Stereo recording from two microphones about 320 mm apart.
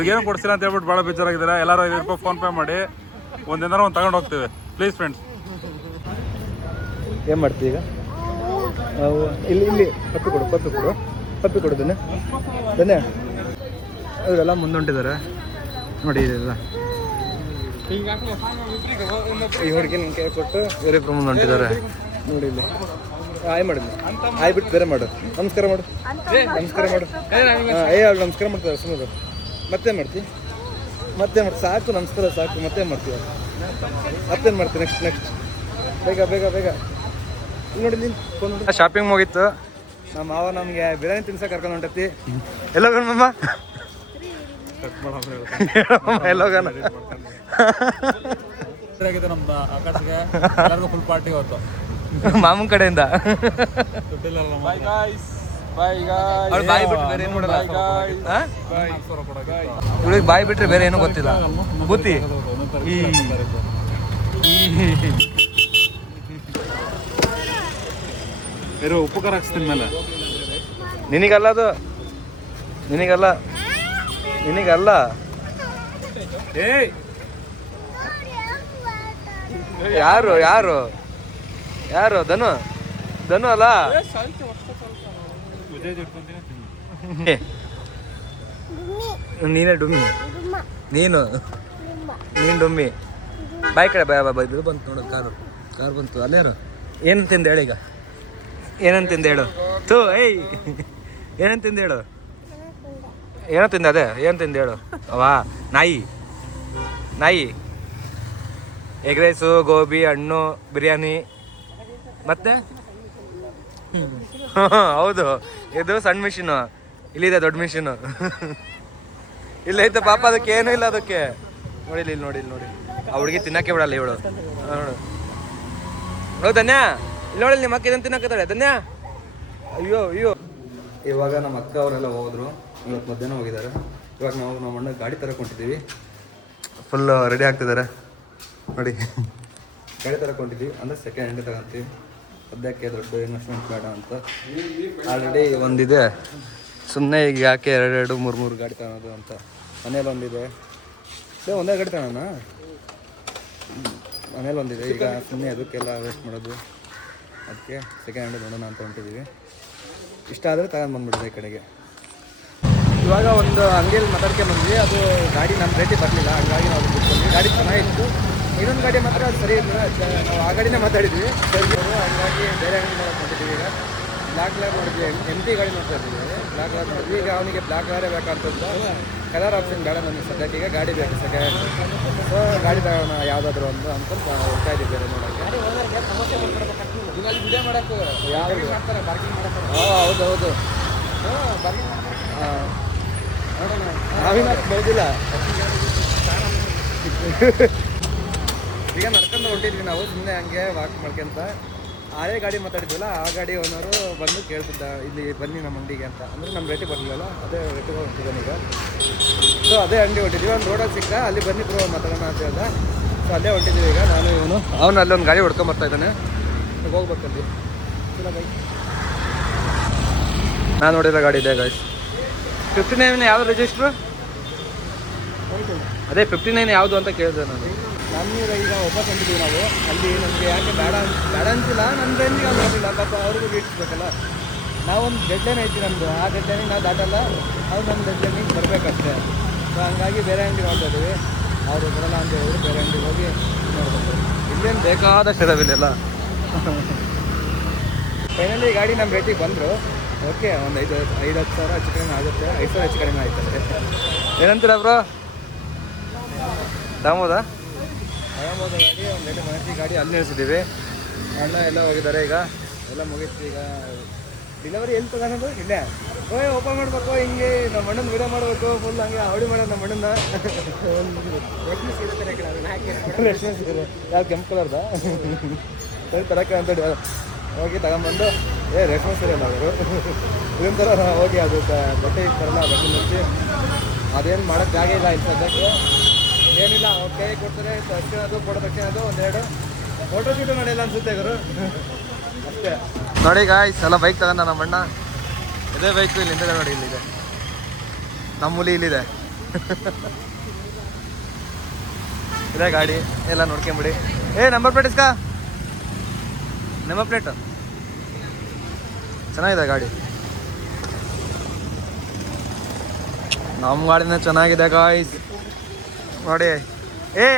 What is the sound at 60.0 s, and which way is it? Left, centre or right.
Speech, centre.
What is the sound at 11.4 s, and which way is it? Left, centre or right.
Speech, centre.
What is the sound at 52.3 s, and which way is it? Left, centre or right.
Speech, centre.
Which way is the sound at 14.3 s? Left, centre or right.
Centre.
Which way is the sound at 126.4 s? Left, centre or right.
Centre.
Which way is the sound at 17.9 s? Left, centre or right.
Centre.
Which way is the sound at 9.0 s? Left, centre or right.
Centre.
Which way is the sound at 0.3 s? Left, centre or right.
Centre.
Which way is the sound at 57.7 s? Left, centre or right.
Centre.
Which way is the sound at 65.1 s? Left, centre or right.
Right.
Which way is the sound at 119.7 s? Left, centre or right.
Centre.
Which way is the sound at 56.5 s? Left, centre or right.
Centre.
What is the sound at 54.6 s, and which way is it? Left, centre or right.
Speech, centre.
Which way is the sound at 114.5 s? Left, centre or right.
Centre.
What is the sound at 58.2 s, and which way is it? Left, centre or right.
Speech, centre.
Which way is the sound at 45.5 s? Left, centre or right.
Centre.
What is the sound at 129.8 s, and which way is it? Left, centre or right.
Speech, centre.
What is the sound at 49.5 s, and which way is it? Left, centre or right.
Speech, centre.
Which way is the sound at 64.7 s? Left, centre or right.
Centre.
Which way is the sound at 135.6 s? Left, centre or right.
Centre.